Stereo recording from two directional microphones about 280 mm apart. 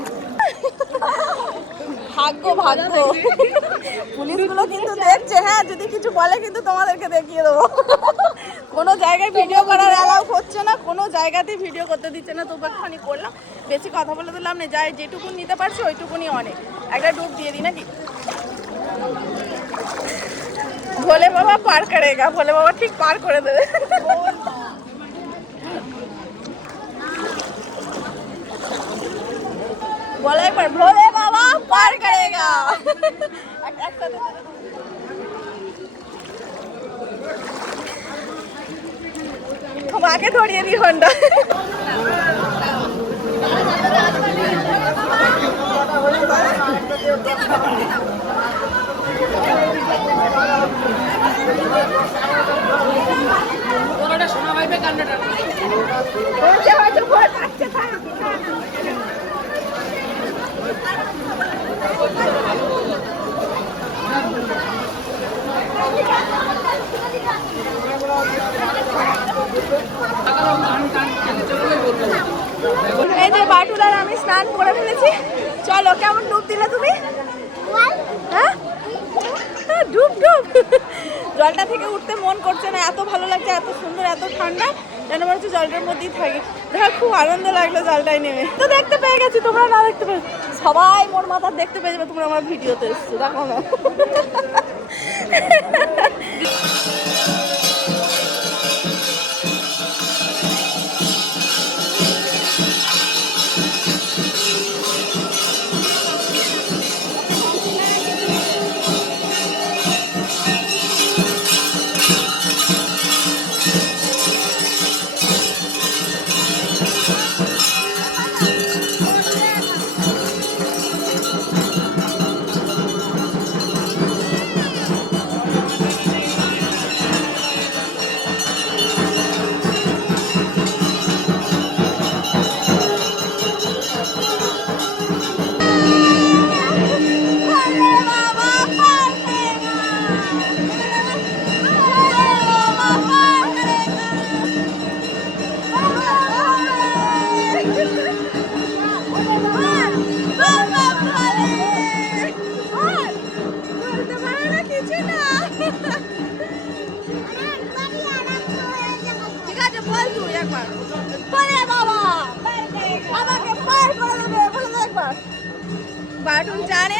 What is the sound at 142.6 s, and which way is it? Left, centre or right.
Music, centre.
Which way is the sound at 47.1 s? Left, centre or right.
Centre.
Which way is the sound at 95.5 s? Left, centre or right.
Centre.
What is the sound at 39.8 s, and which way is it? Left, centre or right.
Speech, centre.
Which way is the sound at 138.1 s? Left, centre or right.
Centre.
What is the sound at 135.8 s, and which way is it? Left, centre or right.
Music, centre.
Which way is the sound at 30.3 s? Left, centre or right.
Centre.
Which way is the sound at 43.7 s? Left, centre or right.
Centre.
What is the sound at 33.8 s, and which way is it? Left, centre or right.
Chatter, centre.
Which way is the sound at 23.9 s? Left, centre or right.
Centre.